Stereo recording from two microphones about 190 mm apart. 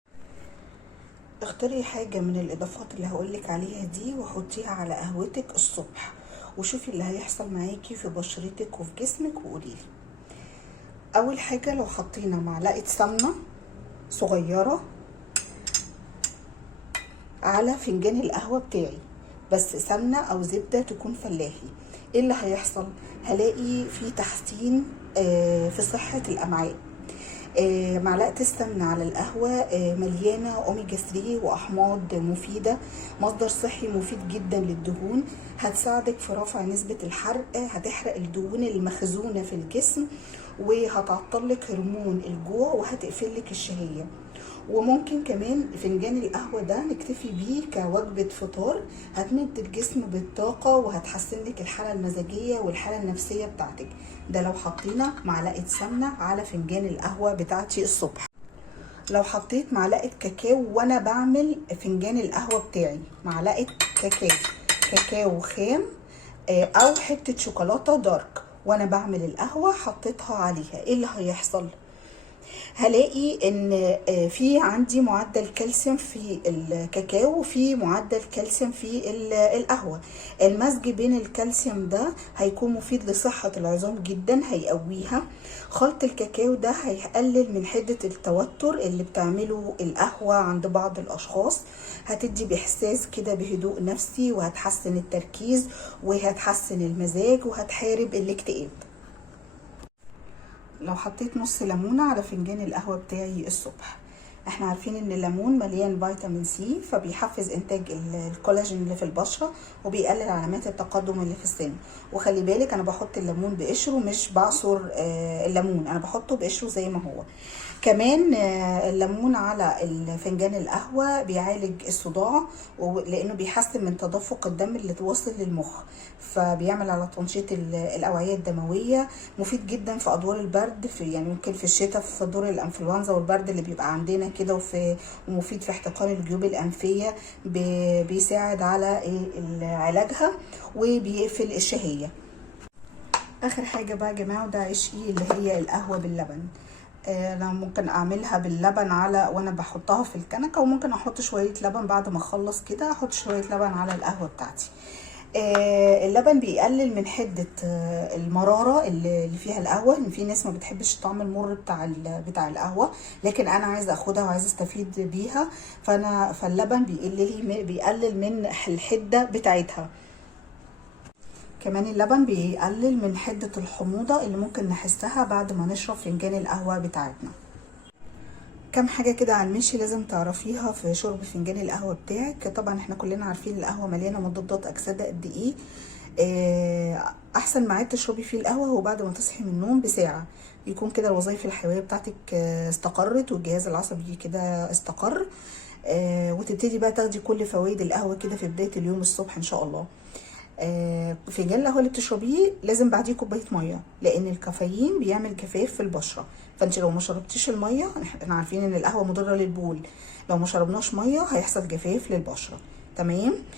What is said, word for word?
اختاري حاجة من الاضافات اللي هقولك عليها دي وحطيها على قهوتك الصبح، وشوفي اللي هيحصل معاكي في بشرتك وفي جسمك وقوليلي. اول حاجة لو حطينا معلقة سمنة صغيرة على فنجان القهوة بتاعي، بس سمنة او زبدة تكون فلاحي، ايه اللي هيحصل؟ هلاقي في تحسين في صحة الامعاء. معلقة السمنة على القهوة مليانة اوميجا ثلاثة واحماض مفيدة، مصدر صحي مفيد جدا للدهون، هتساعدك في رفع نسبة الحرق، هتحرق الدهون المخزونة في الجسم، وهتعطلك هرمون الجوع وهتقفلك الشهية. وممكن كمان فنجان القهوة ده نكتفي بيه كوجبة فطار، هتمد الجسم بالطاقة وهتحسن لك الحالة المزاجية والحالة النفسية بتاعتك. ده لو حطينا معلقة سمنة على فنجان القهوة بتاعتي الصبح. لو حطيت معلقة كاكاو وانا بعمل فنجان القهوة بتاعي، معلقة كاكاو كاكاو خام او حتة شوكولاتة دارك وانا بعمل القهوة حطيتها عليها، ايه اللي هيحصل؟ هلاقي ان في عندي معدل كالسيوم في الكاكاو وفي معدل كالسيوم في القهوة. المزج بين الكالسيوم ده هيكون مفيد لصحة العظام جدا، هيقويها. خلط الكاكاو ده هيقلل من حدة التوتر اللي بتعمله القهوة عند بعض الاشخاص، هتدي باحساس كده بهدوء نفسي، وهتحسن التركيز وهتحسن المزاج وهتحارب الاكتئاب. لو حطيت نص ليمونه على فنجان القهوه بتاعي الصبح، احنا عارفين ان الليمون مليان فيتامين سي، فبيحفز انتاج الكولاجين اللي في البشره وبيقلل علامات التقدم اللي في السن. وخلي بالك انا بحط الليمون بقشره، مش بعصر الليمون، انا بحطه بقشره زي ما هو. كمان الليمون على فنجان القهوه بيعالج الصداع، لانه بيحسن من تدفق الدم اللي توصل للمخ، فبيعمل على تنشيط الاوعيه الدمويه، مفيد جدا في ادوار البرد، في يعني ممكن في الشتاء في دور الانفلونزا والبرد اللي بيبقى عندنا كده، وفي ومفيد في احتقان الجيوب الانفيه، بيساعد على علاجها وبيقفل الشهيه. اخر حاجه بقى يا جماعه وده عشقي اللي هي القهوه باللبن. انا ممكن اعملها باللبن على وانا بحطها في الكنكه، وممكن احط شويه لبن بعد ما اخلص كده، احط شويه لبن على القهوه بتاعتي. اللبن بيقلل من حده المراره اللي فيها القهوه، ان في ناس ما بتحبش الطعم المر بتاع بتاع القهوه، لكن انا عايزه اخدها وعايزه استفيد بيها، فانا فاللبن بيقلل بيقلل من الحده بتاعتها. كمان اللبن بيقلل من حده الحموضه اللي ممكن نحسها بعد ما نشرب فنجان القهوه بتاعتنا. كم حاجه كده على المشي لازم تعرفيها في شرب فنجان القهوه بتاعك. طبعا احنا كلنا عارفين القهوه مليانه مضادات اكسده قد ايه. احسن ميعاد تشربي فيه القهوه هو بعد ما تصحي من النوم بساعه، يكون كده الوظائف الحيويه بتاعتك استقرت والجهاز العصبي كده استقر، وتبتدي بقى تاخدي كل فوائد القهوه كده في بدايه اليوم الصبح ان شاء الله. فنجان القهوه اللي بتشربيه لازم بعديه كوبايه ميه، لان الكافيين بيعمل جفاف في البشره، فانت لو ما شربتيش الميه، احنا عارفين ان القهوه مضره للبول، لو ما شربناش ميه هيحصل جفاف للبشره. تمام.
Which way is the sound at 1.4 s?
30° right (ahead or behind).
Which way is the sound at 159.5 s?
55° right (ahead or behind).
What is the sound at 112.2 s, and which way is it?
Speech, 50° right (ahead or behind).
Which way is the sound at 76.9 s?
40° right (ahead or behind).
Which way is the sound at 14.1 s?
50° right (ahead or behind).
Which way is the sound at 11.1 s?
40° right (ahead or behind).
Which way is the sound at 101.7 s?
55° right (ahead or behind).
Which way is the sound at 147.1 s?
60° right (ahead or behind).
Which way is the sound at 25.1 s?
40° right (ahead or behind).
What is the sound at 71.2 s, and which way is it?
A woman's voice, 35° right (ahead or behind).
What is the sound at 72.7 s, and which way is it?
A woman's voice, 35° right (ahead or behind).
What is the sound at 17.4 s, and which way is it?
Speech, 40° right (ahead or behind).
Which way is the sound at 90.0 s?
50° right (ahead or behind).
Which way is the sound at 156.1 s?
50° right (ahead or behind).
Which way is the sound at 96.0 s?
40° right (ahead or behind).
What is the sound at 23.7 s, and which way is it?
Speech, 40° right (ahead or behind).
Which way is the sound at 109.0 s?
50° right (ahead or behind).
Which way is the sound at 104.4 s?
50° right (ahead or behind).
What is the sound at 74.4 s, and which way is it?
Speech, 45° right (ahead or behind).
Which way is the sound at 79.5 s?
35° right (ahead or behind).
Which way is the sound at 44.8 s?
40° right (ahead or behind).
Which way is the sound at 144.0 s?
60° right (ahead or behind).